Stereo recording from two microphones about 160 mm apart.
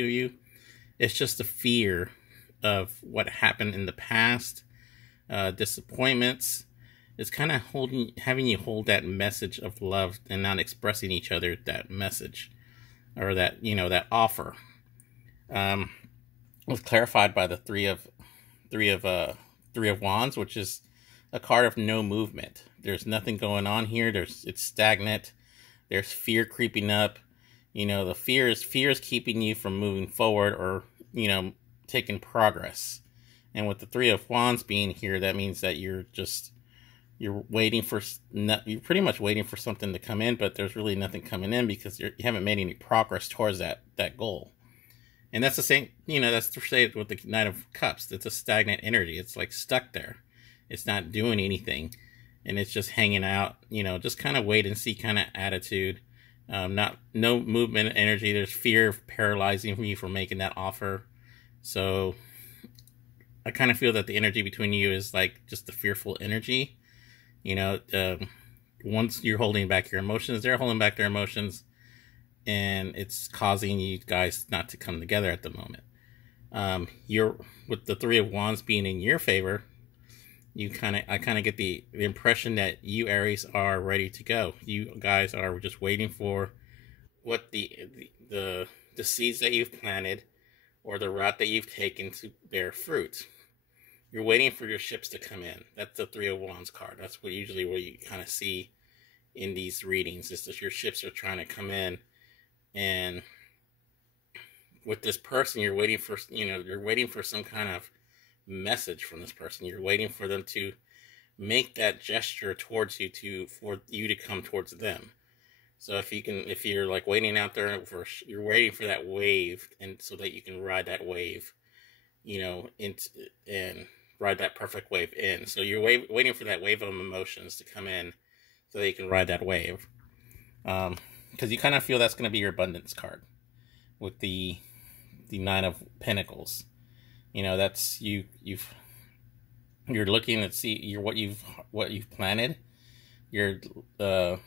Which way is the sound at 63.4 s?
10° left (ahead or behind).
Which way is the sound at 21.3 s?
5° left (ahead or behind).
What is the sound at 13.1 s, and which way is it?
Speech, 10° left (ahead or behind).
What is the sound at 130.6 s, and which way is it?
Speech, 5° left (ahead or behind).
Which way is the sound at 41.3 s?
5° left (ahead or behind).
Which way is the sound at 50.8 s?
10° left (ahead or behind).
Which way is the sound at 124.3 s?
10° left (ahead or behind).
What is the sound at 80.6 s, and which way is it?
Speech, 15° left (ahead or behind).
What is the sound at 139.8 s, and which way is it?
Speech, centre (ahead or behind).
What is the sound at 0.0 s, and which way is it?
Speech, 15° left (ahead or behind).